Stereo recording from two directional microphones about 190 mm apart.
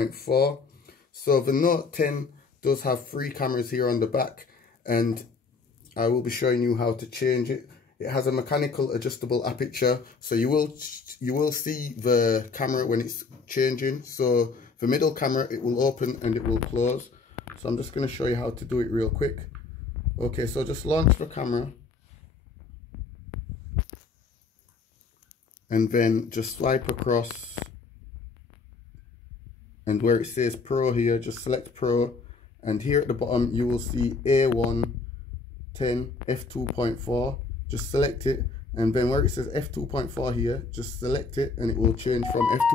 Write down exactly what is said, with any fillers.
four. So the Note ten does have three cameras here on the back, and I will be showing you how to change it. It has a mechanical adjustable aperture, so you will you will see the camera when it's changing. So the middle camera, it will open and it will close. So I'm just going to show you how to do it real quick. Okay, so just launch the camera and then just swipe across, and where it says Pro here, just select Pro, and here at the bottom you will see A one ten f two point four. Just select it, and then where it says f two point four here, just select it and it will change from f two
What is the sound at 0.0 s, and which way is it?
Speech, 55° left (ahead or behind).